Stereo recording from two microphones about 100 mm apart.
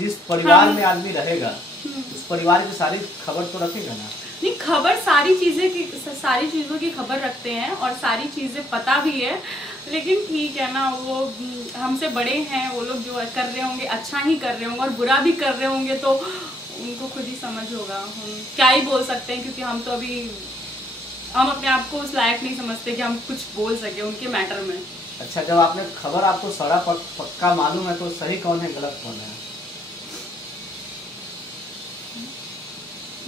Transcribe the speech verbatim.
जिस परिवार हाँ। में आदमी रहेगा उस परिवार की सारी खबर तो रखेगा ना। नहीं, खबर सारी चीजें की सारी चीजों की खबर रखते हैं और सारी चीजें पता भी है, लेकिन ठीक है ना, वो हमसे बड़े हैं, वो लोग जो कर रहे होंगे अच्छा ही कर रहे होंगे और बुरा भी कर रहे होंगे तो उनको खुद ही समझ होगा। हम क्या ही बोल सकते हैं, क्योंकि हम तो अभी हम अपने आप को उस लायक नहीं समझते कि हम कुछ बोल सके उनके मैटर में। अच्छा, जब आपने खबर आपको सड़ा पक, पक्का मालूम है तो सही कौन है गलत कौन है?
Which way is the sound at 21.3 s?
5° right (ahead or behind).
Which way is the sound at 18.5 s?
Centre (ahead or behind).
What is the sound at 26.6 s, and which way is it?
Speech, 35° left (ahead or behind).